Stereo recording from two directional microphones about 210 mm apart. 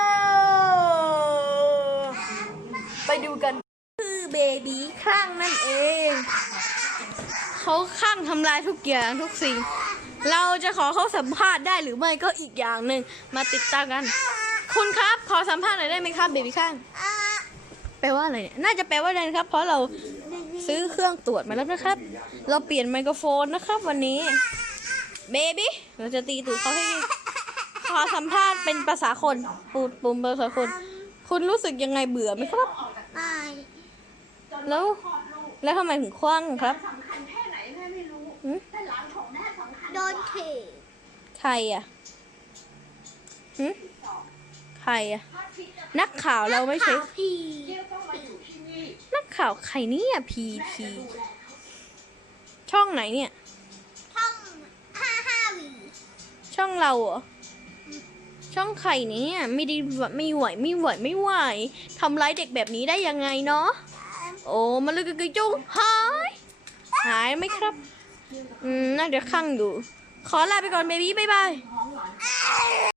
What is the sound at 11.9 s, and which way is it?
A woman's voice, 20° right (ahead or behind).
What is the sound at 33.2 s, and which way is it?
Child singing, 5° right (ahead or behind).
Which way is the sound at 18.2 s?
5° right (ahead or behind).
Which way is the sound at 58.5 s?
5° right (ahead or behind).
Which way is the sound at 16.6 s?
5° left (ahead or behind).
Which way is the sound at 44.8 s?
Centre (ahead or behind).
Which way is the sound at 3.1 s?
5° left (ahead or behind).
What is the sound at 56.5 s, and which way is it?
Speech, centre (ahead or behind).